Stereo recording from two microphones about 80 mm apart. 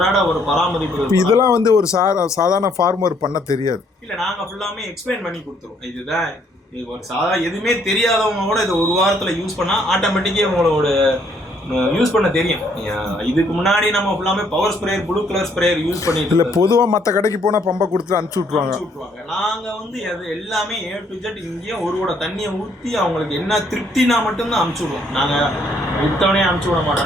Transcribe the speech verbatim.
ஒரு பராமரிப்பு இதெல்லாம் வந்து ஒரு சாதாரண ஃபார்மர் பண்ண தெரியாது. இல்லை நாங்கள் ஃபுல்லாமே எக்ஸ்பிளைன் பண்ணி கொடுத்துருவோம். இதுதான் இது ஒரு சாதா எதுவுமே தெரியாதவங்க கூட இதை ஒரு வாரத்தில் யூஸ் பண்ணால் ஆட்டோமேட்டிக்காக உங்களோட யூஸ் பண்ண தெரியும். இதுக்கு முன்னாடி நம்ம ஃபுல்லாமே power sprayer blue colour sprayer use பண்ணிட்டு இல்லை பொதுவாக மற்ற கடைக்கு போனால் பம்பை கொடுத்துட்டு அனுப்பிச்சி விட்ருவாங்க விட்ருவாங்க நாங்கள் வந்து அது எல்லாமே ஏ டு ஜெட் இங்கேயே ஒரு கூட தண்ணியை ஊற்றி அவங்களுக்கு என்ன திருப்தினா மட்டும்தான் அனுப்பிச்சி விடுவோம். நாங்கள் வித்தவனே அனுப்பிச்சி விட மாட்டோம்.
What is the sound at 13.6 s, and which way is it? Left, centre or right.
A man's voice, centre.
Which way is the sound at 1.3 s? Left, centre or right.
Left.